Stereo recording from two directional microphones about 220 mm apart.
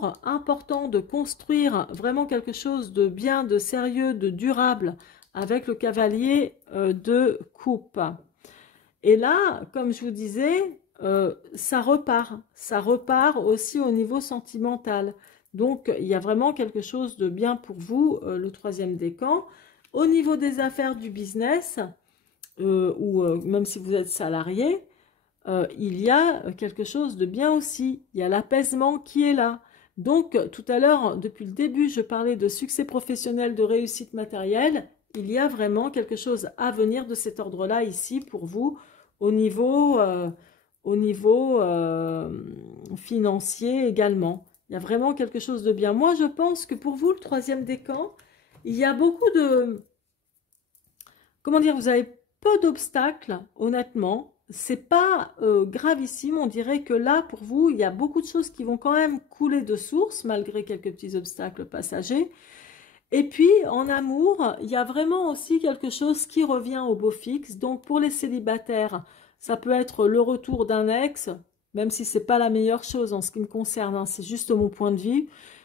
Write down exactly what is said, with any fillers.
important de construire vraiment quelque chose de bien, de sérieux, de durable avec le cavalier euh, de coupe. Et là, comme je vous disais, euh, ça repart. Ça repart aussi au niveau sentimental. Donc, il y a vraiment quelque chose de bien pour vous, euh, le troisième décan. Au niveau des affaires du business, euh, ou euh, même si vous êtes salarié, euh, il y a quelque chose de bien aussi. Il y a l'apaisement qui est là. Donc, tout à l'heure, depuis le début, je parlais de succès professionnel, de réussite matérielle. Il y a vraiment quelque chose à venir de cet ordre-là ici pour vous au niveau, euh, au niveau euh, financier également. Il y a vraiment quelque chose de bien. Moi, je pense que pour vous, le troisième décan, il y a beaucoup de... Comment dire, vous avez peu d'obstacles, honnêtement. C'est pas euh, gravissime. On dirait que là, pour vous, il y a beaucoup de choses qui vont quand même couler de source, malgré quelques petits obstacles passagers. Et puis, en amour, il y a vraiment aussi quelque chose qui revient au beau fixe. Donc, pour les célibataires, ça peut être le retour d'un ex, même si ce n'est pas la meilleure chose en ce qui me concerne, hein, c'est juste mon point de vue.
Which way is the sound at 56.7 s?
35° left (ahead or behind).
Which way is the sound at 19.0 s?
45° left (ahead or behind).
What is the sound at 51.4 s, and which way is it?
Speech, 35° left (ahead or behind).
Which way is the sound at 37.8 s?
35° left (ahead or behind).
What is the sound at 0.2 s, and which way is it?
Speech, 45° left (ahead or behind).